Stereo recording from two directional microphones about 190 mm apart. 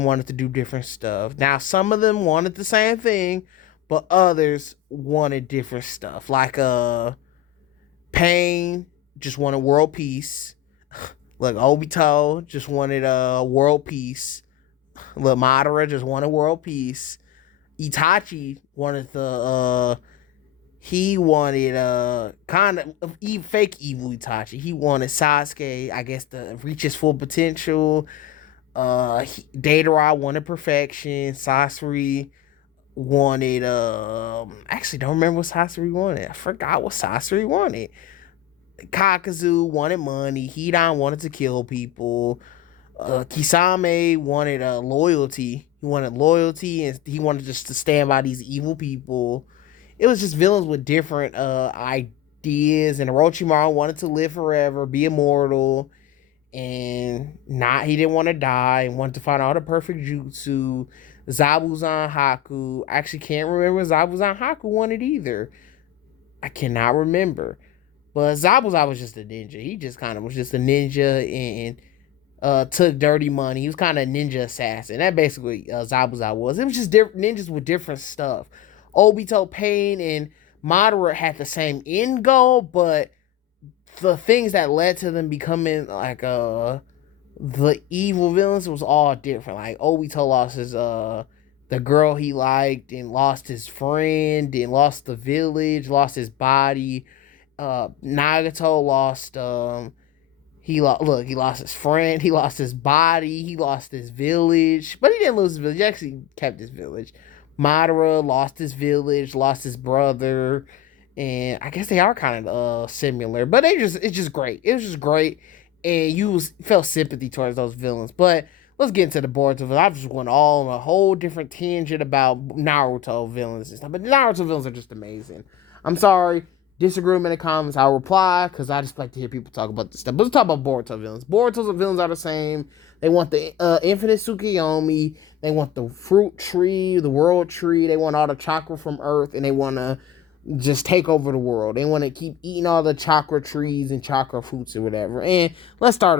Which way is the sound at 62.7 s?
45° left (ahead or behind).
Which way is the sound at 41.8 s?
40° left (ahead or behind).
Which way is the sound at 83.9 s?
40° left (ahead or behind).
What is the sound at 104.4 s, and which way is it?
Speech, 45° left (ahead or behind).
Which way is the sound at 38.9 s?
45° left (ahead or behind).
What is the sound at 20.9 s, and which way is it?
Speech, 45° left (ahead or behind).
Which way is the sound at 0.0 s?
45° left (ahead or behind).